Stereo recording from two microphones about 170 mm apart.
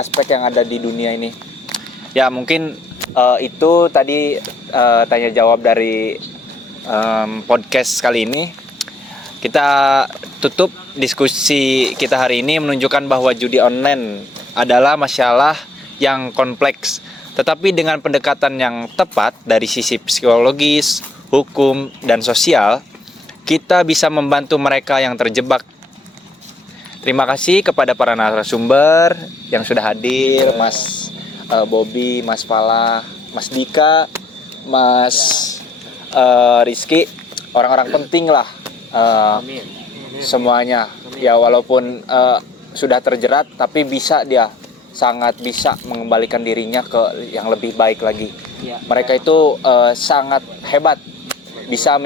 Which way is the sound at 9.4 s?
Centre (ahead or behind).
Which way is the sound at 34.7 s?
35° left (ahead or behind).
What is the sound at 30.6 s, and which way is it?
Speech, 30° left (ahead or behind).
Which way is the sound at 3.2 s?
10° left (ahead or behind).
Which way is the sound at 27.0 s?
5° left (ahead or behind).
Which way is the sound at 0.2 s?
35° left (ahead or behind).